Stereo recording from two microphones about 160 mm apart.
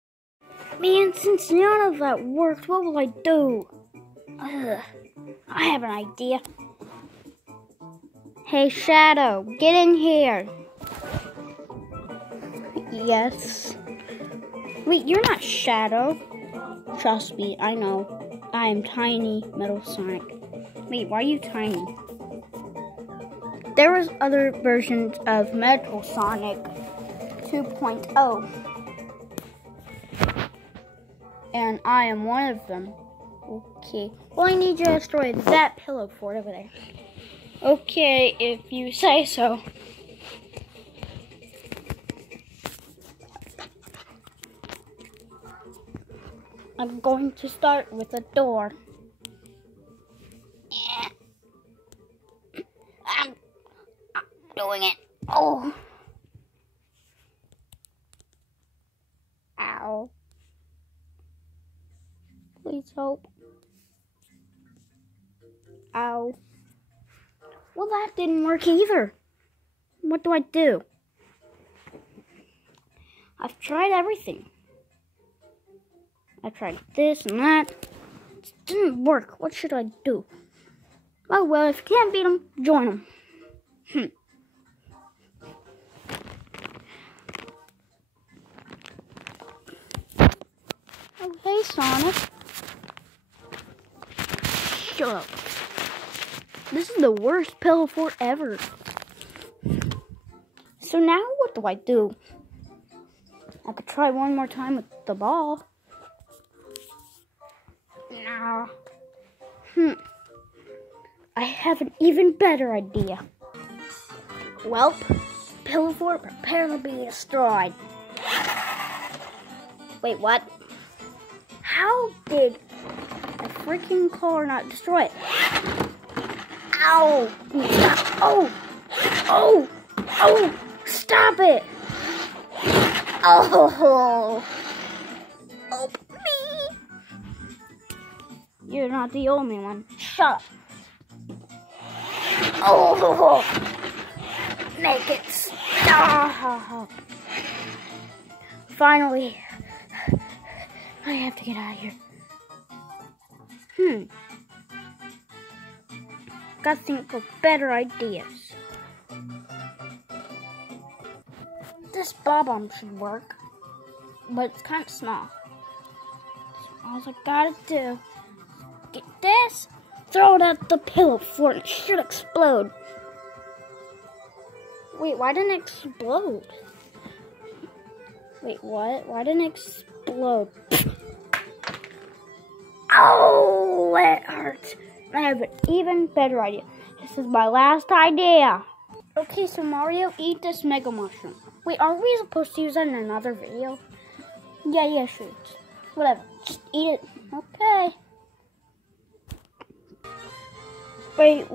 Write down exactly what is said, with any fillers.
Man, since none of that worked, what will I do? Ugh, I have an idea. Hey, Shadow, get in here. Yes. Wait, you're not Shadow. Trust me, I know. I am Tiny Metal Sonic. Wait, why are you tiny? There was other versions of Metal Sonic two point oh. And I am one of them. Okay. Well, I need you to destroy that pillow fort over there. Okay, if you say so. I'm going to start with a door. Yeah. I'm, I'm doing it. Oh. Ow. Please help. Ow. Well, that didn't work either. What do I do? I've tried everything. I tried this and that. It didn't work. What should I do? Oh, well, if you can't beat them, join them. Hmm. Oh, hey, Sonic. Shut up. This is the worst pillow fort ever. So now what do I do? I could try one more time with the ball. Nah. Hmm. I have an even better idea. Welp, pillow fort, prepare to be destroyed. Wait, what? How did a freaking car not destroy it? Ow! Oh! Oh! Oh! Stop it! Oh! Help me! You're not the only one. Shut up! Oh! Make it stop! Finally, I have to get out of here. Hmm. Gotta think of better ideas. This bomb should work, but it's kind of small. So all I gotta do, get this, throw it at the pillow fort, and it should explode. Wait, why didn't it explode? Wait, what? Why didn't it explode? Oh, it hurts. I have an even better idea. This is my last idea. Okay, so Mario, eat this Mega Mushroom. Wait, aren't we supposed to use that in another video? Yeah, yeah, sure. Whatever. Just eat it. Okay. Wait.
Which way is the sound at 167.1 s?
35° left (ahead or behind).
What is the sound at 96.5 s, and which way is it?
Speech, centre (ahead or behind).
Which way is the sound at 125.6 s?
20° right (ahead or behind).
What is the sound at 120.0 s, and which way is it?
Speech, 30° right (ahead or behind).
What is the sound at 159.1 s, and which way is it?
Music, 50° left (ahead or behind).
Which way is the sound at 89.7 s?
15° left (ahead or behind).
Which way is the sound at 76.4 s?
10° right (ahead or behind).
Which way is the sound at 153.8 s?
15° right (ahead or behind).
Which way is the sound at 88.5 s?
10° right (ahead or behind).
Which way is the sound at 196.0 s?
20° right (ahead or behind).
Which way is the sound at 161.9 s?
20° left (ahead or behind).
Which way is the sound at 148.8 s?
15° right (ahead or behind).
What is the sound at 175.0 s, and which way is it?
A child's voice, 20° left (ahead or behind).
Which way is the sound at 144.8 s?
15° right (ahead or behind).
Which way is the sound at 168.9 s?
35° left (ahead or behind).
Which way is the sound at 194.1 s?
25° right (ahead or behind).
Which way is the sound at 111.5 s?
10° left (ahead or behind).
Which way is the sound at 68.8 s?
15° left (ahead or behind).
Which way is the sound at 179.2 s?
30° left (ahead or behind).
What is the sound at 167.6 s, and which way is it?
A child's voice, 20° left (ahead or behind).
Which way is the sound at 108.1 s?
20° left (ahead or behind).